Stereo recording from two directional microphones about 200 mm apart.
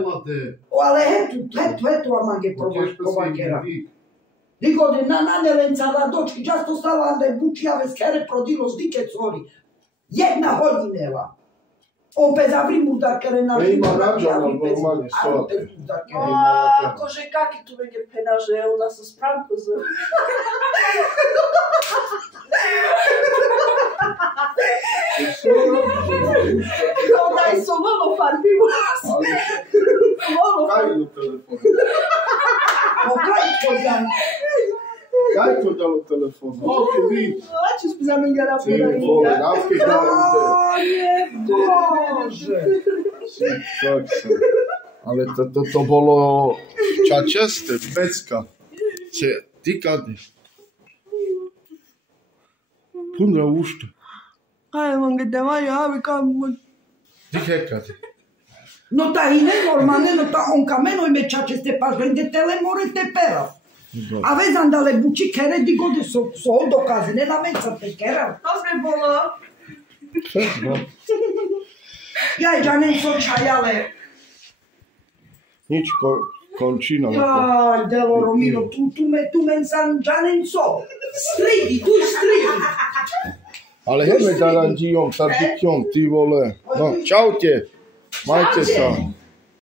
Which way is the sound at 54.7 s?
5° right (ahead or behind).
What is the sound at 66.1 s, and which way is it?
Speech, 15° left (ahead or behind).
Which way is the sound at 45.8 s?
5° right (ahead or behind).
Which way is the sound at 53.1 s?
35° right (ahead or behind).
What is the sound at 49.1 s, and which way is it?
Speech, 40° right (ahead or behind).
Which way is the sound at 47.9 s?
10° right (ahead or behind).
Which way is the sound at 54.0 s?
5° right (ahead or behind).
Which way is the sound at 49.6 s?
55° right (ahead or behind).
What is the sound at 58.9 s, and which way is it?
Speech, 15° right (ahead or behind).